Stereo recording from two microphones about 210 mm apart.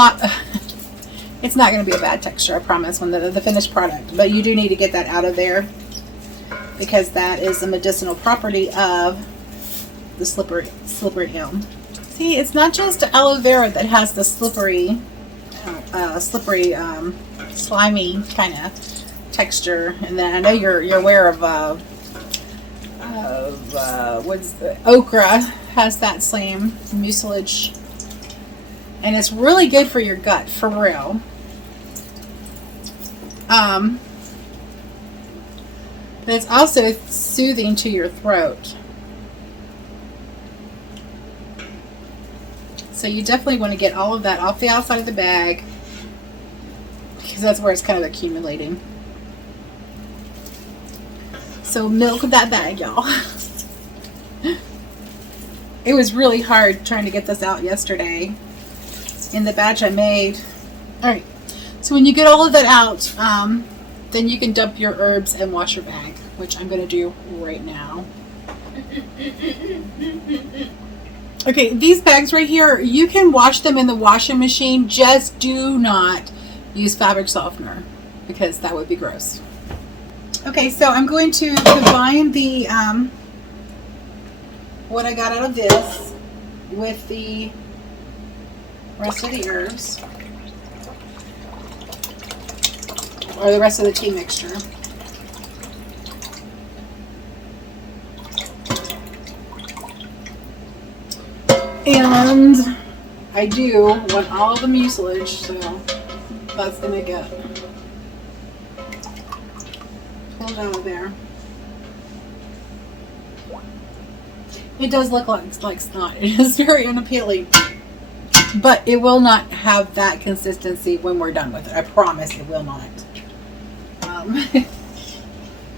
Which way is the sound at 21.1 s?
25° left (ahead or behind).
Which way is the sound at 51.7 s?
20° left (ahead or behind).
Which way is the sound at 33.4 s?
20° left (ahead or behind).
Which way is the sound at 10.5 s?
15° left (ahead or behind).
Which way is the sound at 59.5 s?
20° left (ahead or behind).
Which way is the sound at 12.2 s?
25° left (ahead or behind).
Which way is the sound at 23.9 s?
25° left (ahead or behind).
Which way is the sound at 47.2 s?
20° left (ahead or behind).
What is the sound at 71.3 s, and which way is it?
A woman's voice, 25° left (ahead or behind).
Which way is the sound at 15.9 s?
20° left (ahead or behind).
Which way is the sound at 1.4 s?
20° left (ahead or behind).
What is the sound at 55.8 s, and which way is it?
A woman's voice, 20° left (ahead or behind).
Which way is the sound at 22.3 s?
25° left (ahead or behind).